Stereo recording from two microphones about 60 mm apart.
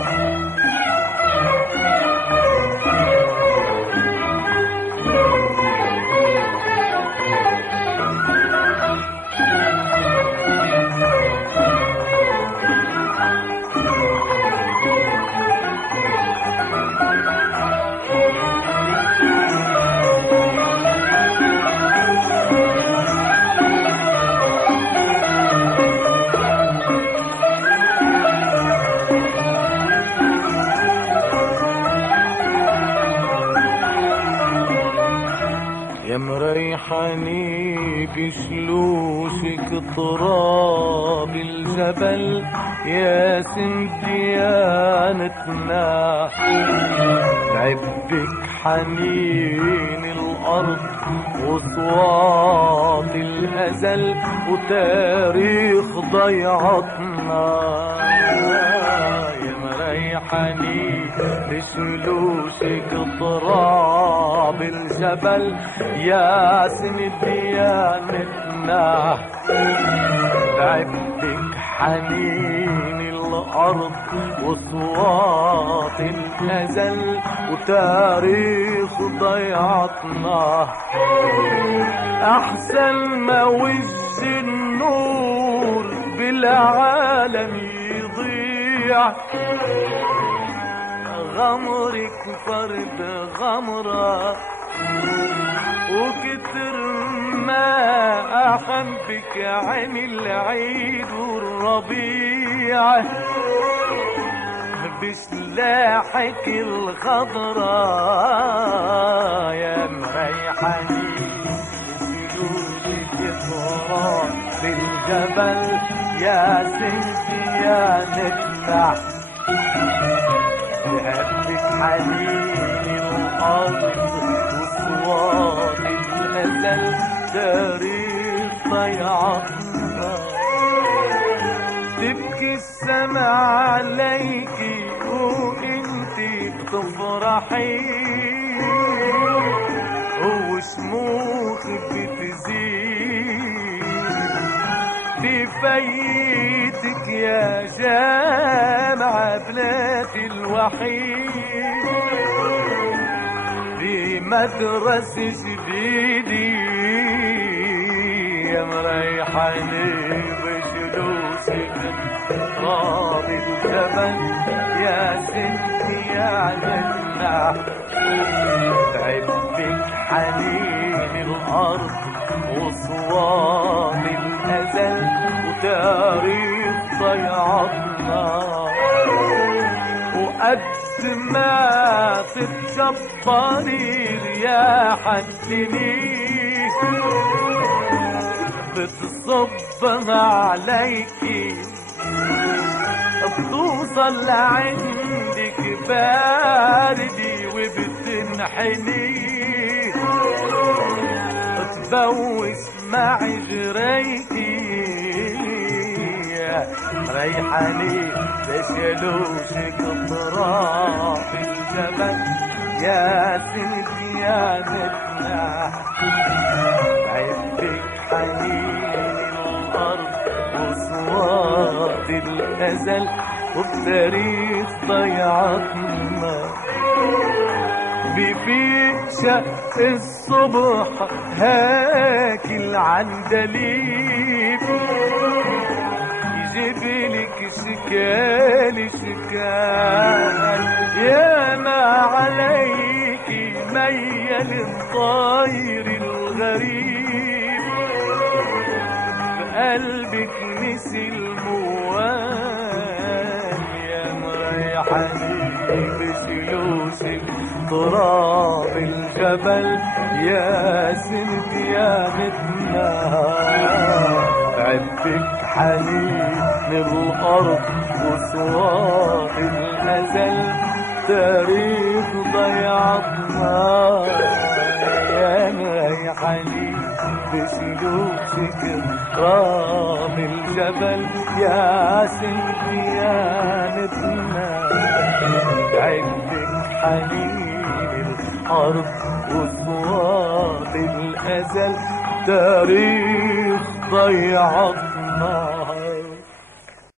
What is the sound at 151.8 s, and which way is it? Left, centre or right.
Music, left.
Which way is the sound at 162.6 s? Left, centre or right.
Left.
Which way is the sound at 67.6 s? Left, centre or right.
Left.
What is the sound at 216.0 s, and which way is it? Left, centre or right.
Music, left.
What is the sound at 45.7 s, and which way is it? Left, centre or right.
Music, left.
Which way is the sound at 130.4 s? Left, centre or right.
Left.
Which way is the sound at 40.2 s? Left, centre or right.
Left.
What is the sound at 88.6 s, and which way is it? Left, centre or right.
Music, left.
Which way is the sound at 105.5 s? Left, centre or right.
Left.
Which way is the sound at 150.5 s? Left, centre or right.
Left.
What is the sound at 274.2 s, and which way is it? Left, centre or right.
Music, left.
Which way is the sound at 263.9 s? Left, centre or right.
Left.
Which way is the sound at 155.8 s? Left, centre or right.
Left.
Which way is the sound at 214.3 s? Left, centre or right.
Left.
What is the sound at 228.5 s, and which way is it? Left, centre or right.
Music, left.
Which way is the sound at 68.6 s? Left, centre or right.
Left.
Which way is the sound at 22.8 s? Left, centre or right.
Left.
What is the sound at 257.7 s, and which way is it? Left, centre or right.
Music, left.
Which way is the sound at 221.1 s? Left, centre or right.
Left.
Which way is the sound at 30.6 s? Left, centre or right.
Left.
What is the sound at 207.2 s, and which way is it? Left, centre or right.
Music, left.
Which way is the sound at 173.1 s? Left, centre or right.
Left.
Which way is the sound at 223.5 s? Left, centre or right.
Left.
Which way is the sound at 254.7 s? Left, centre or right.
Left.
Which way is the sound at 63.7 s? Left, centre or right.
Left.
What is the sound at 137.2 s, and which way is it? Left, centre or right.
Music, left.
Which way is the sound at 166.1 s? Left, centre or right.
Left.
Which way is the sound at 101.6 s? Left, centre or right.
Left.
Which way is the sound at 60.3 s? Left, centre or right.
Left.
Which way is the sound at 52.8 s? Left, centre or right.
Left.